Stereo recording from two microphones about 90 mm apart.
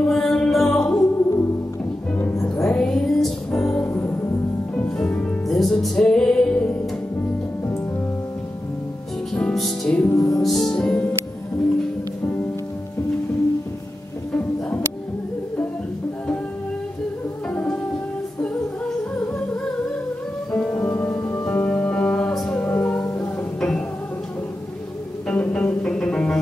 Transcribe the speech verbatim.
And all the greatest power, there's a tale she keeps to herself.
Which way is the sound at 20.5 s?
10° left (ahead or behind).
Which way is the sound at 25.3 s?
15° left (ahead or behind).